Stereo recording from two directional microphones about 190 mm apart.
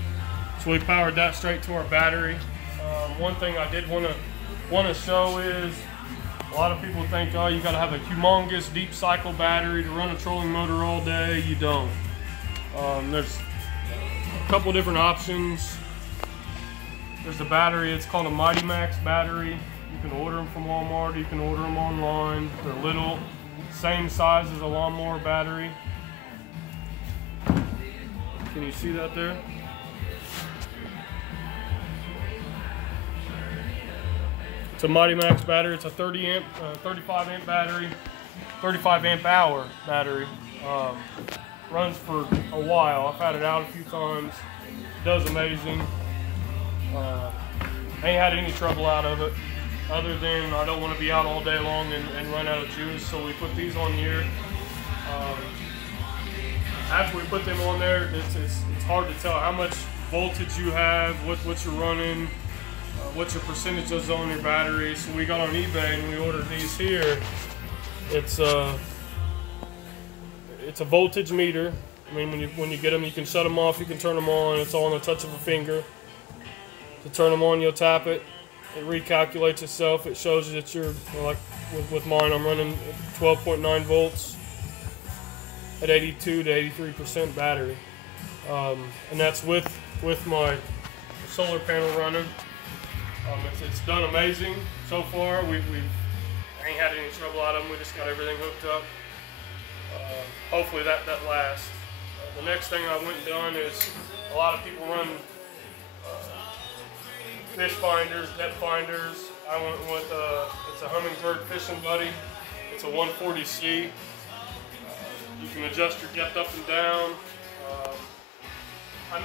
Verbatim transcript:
So we powered that straight to our battery. Um, one thing I did want to want to show is a lot of people think, oh, you got to have a humongous deep cycle battery to run a trolling motor all day. You don't. Um, there's a couple different options. There's a battery, it's called a Mighty Max battery. You can order them from Walmart, you can order them online. They're little, same size as a lawnmower battery. Can you see that there? It's a Mighty Max battery. It's a thirty amp, uh, thirty-five amp battery, thirty-five amp hour battery. Um, runs for a while. I've had it out a few times. Does amazing. Uh, I ain't had any trouble out of it, other than I don't want to be out all day long and, and run out of juice, so we put these on here. Um, after we put them on there, it's, it's, it's hard to tell how much voltage you have, what, what you're running, uh, what your percentage is on your battery. So we got on eBay and we ordered these here. It's, uh, it's a voltage meter. I mean, when you, when you get them, you can shut them off, you can turn them on. It's all on the touch of a finger. To turn them on, you'll tap it. It recalculates itself. It shows you that you're, like with, with mine, I'm running twelve point nine volts at eighty-two to eighty-three percent battery. Um, and that's with, with my solar panel running. Um, it's, it's done amazing so far. We, we've I ain't had any trouble out of them. We just got everything hooked up. Uh, hopefully that, that lasts. Uh, the next thing I went and done is a lot of people run fish finders, net finders. I went with uh, it's a Humminbird Fishing Buddy. It's a one forty C. Uh, you can adjust your depth up and down. Um,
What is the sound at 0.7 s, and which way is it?
Speech, 65° right (ahead or behind).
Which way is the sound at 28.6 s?
15° right (ahead or behind).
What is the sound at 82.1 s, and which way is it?
Speech, 5° right (ahead or behind).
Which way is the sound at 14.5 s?
25° right (ahead or behind).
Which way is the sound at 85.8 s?
5° right (ahead or behind).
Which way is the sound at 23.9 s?
10° right (ahead or behind).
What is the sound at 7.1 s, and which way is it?
Speech, 20° right (ahead or behind).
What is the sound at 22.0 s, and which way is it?
Speech, 10° right (ahead or behind).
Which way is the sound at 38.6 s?
10° right (ahead or behind).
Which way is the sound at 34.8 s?
20° right (ahead or behind).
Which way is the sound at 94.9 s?
5° right (ahead or behind).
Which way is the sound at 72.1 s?
Centre (ahead or behind).